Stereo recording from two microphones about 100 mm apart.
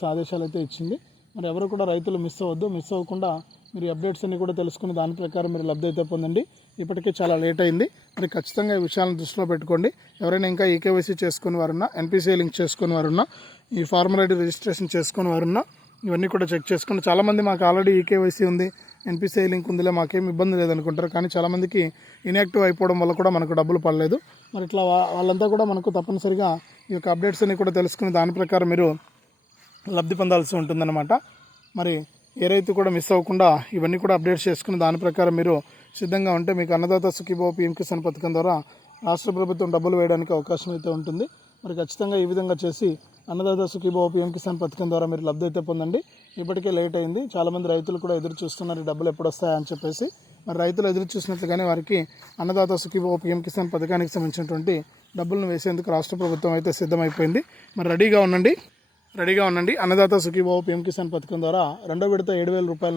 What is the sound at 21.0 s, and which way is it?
Speech, 45° left (ahead or behind).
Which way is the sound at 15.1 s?
15° left (ahead or behind).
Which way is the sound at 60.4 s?
55° left (ahead or behind).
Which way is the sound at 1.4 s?
70° left (ahead or behind).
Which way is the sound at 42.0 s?
45° left (ahead or behind).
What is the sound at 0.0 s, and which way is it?
Speech, 60° left (ahead or behind).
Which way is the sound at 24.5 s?
55° left (ahead or behind).